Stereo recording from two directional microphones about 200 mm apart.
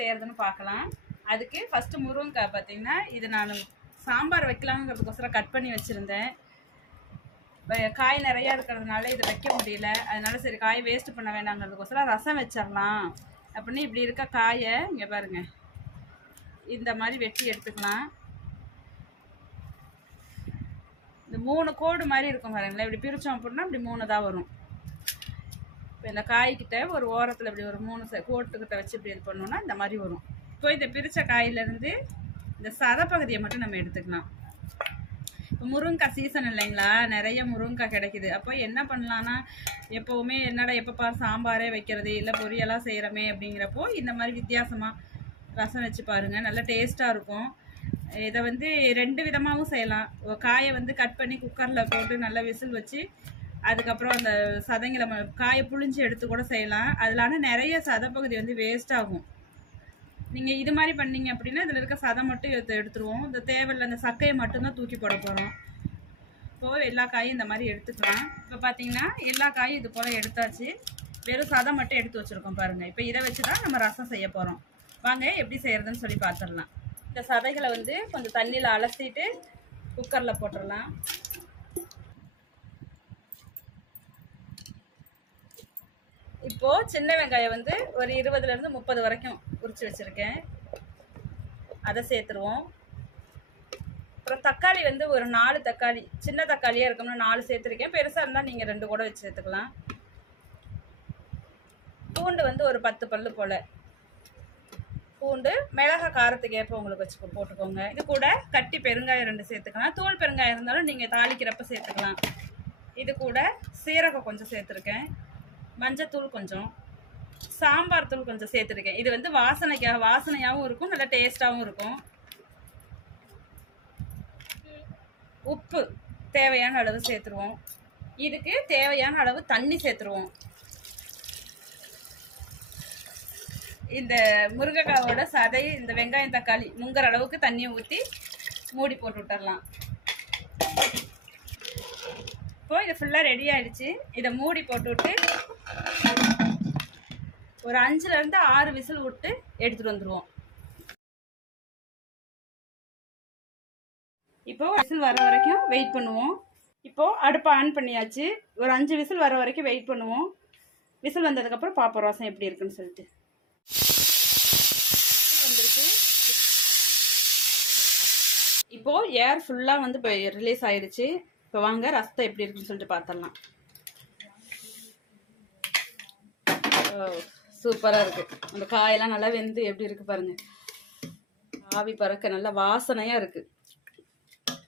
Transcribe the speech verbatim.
செய்யறதுன்னு பார்க்கலாம். அதுக்கு ஃபஸ்ட்டு முருங்கைக்காய் பார்த்தீங்கன்னா இது நான் சாம்பார் வைக்கலாங்கிறதுக்கோசரம் கட் பண்ணி வச்சுருந்தேன். காய் நிறையா இருக்கிறதுனால இது வைக்க முடியல, அதனால சரி காய் வேஸ்ட் பண்ண வேண்டாங்கிறதுக்கோசரம் ரசம் வச்சிடலாம் அப்படின்னு இப்படி இருக்க காயை இங்கே பாருங்கள் இந்த மாதிரி வெட்டி எடுத்துக்கலாம். இந்த மூணு கோடு மாதிரி இருக்கும் பாருங்களேன், இப்படி பிரித்தோம் அப்படின்னா இப்படி மூணு தான் வரும். இப்போ இந்த காய்கிட்ட ஒரு ஓரத்தில் இப்படி ஒரு மூணு கோட்டுக்கிட்ட வச்சு இப்படி இது பண்ணோன்னா இந்த மாதிரி வரும். இப்போ இந்த பிரித்த காயிலேருந்து இந்த சதை பகுதியை மட்டும் நம்ம எடுத்துக்கலாம். இப்போ முருங்கைக்காய் சீசன் இல்லைங்களா, நிறைய முருங்கைக்காய் கிடைக்குது. அப்போ என்ன பண்ணலான்னா எப்போவுமே என்னடா எப்போ பாரு சாம்பாரே வைக்கிறது இல்லை பொரியெல்லாம் செய்கிறோமே அப்படிங்கிறப்போ இந்த மாதிரி வித்தியாசமாக ரசம் வச்சு பாருங்கள், நல்லா டேஸ்ட்டாக இருக்கும். இதை வந்து ரெண்டு விதமாகவும் செய்யலாம். காயை வந்து கட் பண்ணி குக்கரில் போட்டு நல்லா விசில் வச்சு அதுக்கப்புறம் அந்த சதைங்களை காயை புழிஞ்சு எடுத்து கூட செய்யலாம். அதில் ஆனால் நிறைய சதை பகுதி வந்து வேஸ்ட் ஆகும். நீங்கள் இது மாதிரி பண்ணிங்க அப்படின்னா இதில் இருக்க சதை மட்டும் எடுத்து எடுத்துருவோம். இந்த தேவையில்லை அந்த சக்கையை மட்டும்தான் தூக்கி போட போகிறோம். இப்போது எல்லா காயும் இந்த மாதிரி எடுத்துக்கலாம். இப்போ பார்த்தீங்கன்னா எல்லா காயும் இது போல் எடுத்தாச்சு, வெறும் சதை மட்டும் எடுத்து வச்சுருக்கோம் பாருங்கள். இப்போ இதை வச்சு தான் நம்ம ரசம் செய்ய போகிறோம். வாங்க எப்படி செய்கிறதுன்னு சொல்லி பார்த்துடலாம். இந்த சதைகளை வந்து கொஞ்சம் தண்ணியில் அலசிட்டு குக்கரில் போட்டுடலாம். இப்போது சின்ன வெங்காயம் வந்து ஒரு இருபதுலேருந்து முப்பது வரைக்கும் உரித்து வச்சுருக்கேன், அதை சேர்த்துருவோம். அப்புறம் தக்காளி வந்து ஒரு நாலு தக்காளி, சின்ன தக்காளியாக இருக்கணும்னா நாலு சேர்த்துருக்கேன், பெருசாக இருந்தால் நீங்கள் ரெண்டு கூட வச்சு சேர்த்துக்கலாம். பூண்டு வந்து ஒரு பத்து பல்லு போல் பூண்டு, மிளகாய் காரத்துக்கு ஏற்ப உங்களுக்கு வச்சு போட்டுக்கோங்க. இது கூட கட்டி பெருங்காயம் ரெண்டு சேர்த்துக்கலாம், தூள் பெருங்காயம் இருந்தாலும் நீங்கள் தாளிக்கிறப்ப சேர்த்துக்கலாம். இது கூட சீரகம் கொஞ்சம் சேர்த்துருக்கேன், மஞ்சத்தூள் கொஞ்சம், சாம்பார் தூள் கொஞ்சம் சேர்த்துருக்கேன். இது வந்து வாசனைக்காக வாசனையாகவும் இருக்கும், நல்லா டேஸ்ட்டாகவும் இருக்கும். உப்பு தேவையான அளவு சேர்த்துருவோம். இதுக்கு தேவையான அளவு தண்ணி சேர்த்துருவோம். இந்த முருங்கைக்காயோட சதை இந்த வெங்காயம் தக்காளி முங்குற அளவுக்கு தண்ணியை ஊற்றி மூடி போட்டு விட்டுடலாம். இப்போ இது ஃபுல்லாக ரெடி ஆகிடுச்சு. இதை மூடி போட்டுவிட்டு ஒரு அஞ்சுலேருந்து ஆறு விசில் விட்டு எடுத்துகிட்டு வந்துடுவோம். இப்போது விசில் வர வரைக்கும் வெயிட் பண்ணுவோம். இப்போது அடுப்பை ஆன் பண்ணியாச்சு, ஒரு அஞ்சு விசில் வர வரைக்கும் வெயிட் பண்ணுவோம். விசில் வந்ததுக்கப்புறம் பார்ப்போம் ரசம் எப்படி இருக்குன்னு சொல்லிட்டு. வந்துருக்கு. இப்போது ஏர் ஃபுல்லாக வந்து இப்போ ரிலீஸ் ஆகிடுச்சு. இப்போ வாங்க ரசத்தை எப்படி இருக்குன்னு சொல்லிட்டு பார்த்துடலாம். சூப்பராக இருக்குது. அந்த காயெல்லாம் நல்லா வெந்து எப்படி இருக்குது பாருங்கள், ஆவி பறக்க நல்லா வாசனையாக இருக்குது.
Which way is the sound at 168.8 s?
30° left (ahead or behind).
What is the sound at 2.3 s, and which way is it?
A woman's voice, 50° right (ahead or behind).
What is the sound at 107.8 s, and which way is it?
A woman's voice, 60° right (ahead or behind).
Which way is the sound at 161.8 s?
65° right (ahead or behind).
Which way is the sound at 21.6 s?
60° right (ahead or behind).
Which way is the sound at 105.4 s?
65° right (ahead or behind).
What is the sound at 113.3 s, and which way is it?
A woman's voice, 60° right (ahead or behind).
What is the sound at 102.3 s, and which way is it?
A woman's voice, 65° right (ahead or behind).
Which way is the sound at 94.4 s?
65° right (ahead or behind).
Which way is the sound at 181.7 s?
25° left (ahead or behind).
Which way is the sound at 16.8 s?
65° right (ahead or behind).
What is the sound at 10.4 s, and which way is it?
Speech, 65° right (ahead or behind).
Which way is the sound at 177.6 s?
25° left (ahead or behind).